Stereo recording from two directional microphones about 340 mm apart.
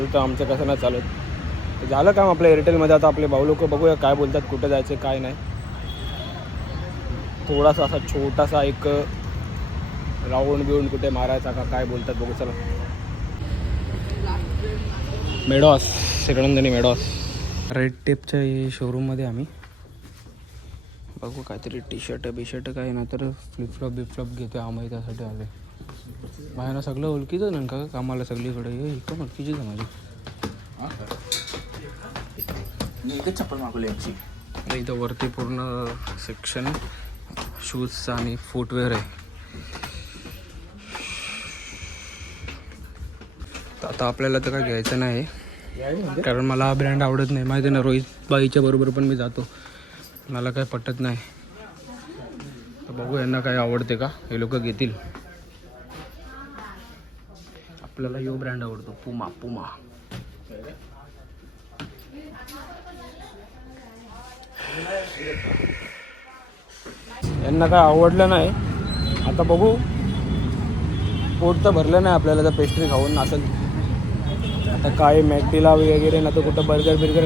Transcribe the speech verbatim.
तर आमचं कसं नाही चालत. झालं काम आपल्या एअरटेलमध्ये. आता आपले भाऊ लोक बघूया काय बोलतात, कुठं जायचं काय नाही. थोडासा असा छोटासा एक राऊंड बिऊंड कुठे मारायचा का काय बोलतात बघू. चला मेडॉस, श्रीनंदिनी मेडॉस रेड टेपच्या शोरूममध्ये आम्ही बघू काहीतरी टी शर्ट बी शर्ट काही ना तर फ्लिपफ्लॉप बिपफ्लॉप घेतो आम्ही त्यासाठी आले. बाहेर सगळं ओळखीचं ना का कामाला सगळीकडे हे इथं ओळखीचीच आहे माझी. मी एकच चप्पल मागवली यांची. इथं वरती पूर्ण सेक्शन शूजचा आणि फुटवेअर आहे. आता आपल्याला तर काय घ्यायचं नाही कारण मला हा ब्रँड आवडत नाही माहिती आहे ना. रोहित बाईच्या बरोबर पण मी जातो, मला काय पटत नाही. तर बघू यांना काय आवडते का, हे लोक घेतील. आपल्याला यो ब्रँड आवडतो पुमा. पुमा यांना काय आवडलं नाही. आता बघू, पोट तर भरलं नाही आपल्याला तर पेस्ट्री खाऊन. असेल आता काय मॅकडीला वगैरे ना तर कुठं बर्गर बिर्गर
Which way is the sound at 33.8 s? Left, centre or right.
Centre.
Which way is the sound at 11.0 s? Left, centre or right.
Centre.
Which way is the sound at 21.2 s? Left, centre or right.
Centre.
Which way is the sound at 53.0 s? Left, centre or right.
Centre.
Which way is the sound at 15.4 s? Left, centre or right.
Centre.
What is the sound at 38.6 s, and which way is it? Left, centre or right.
Speech, centre.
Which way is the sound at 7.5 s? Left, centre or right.
Centre.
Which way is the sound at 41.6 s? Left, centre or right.
Left.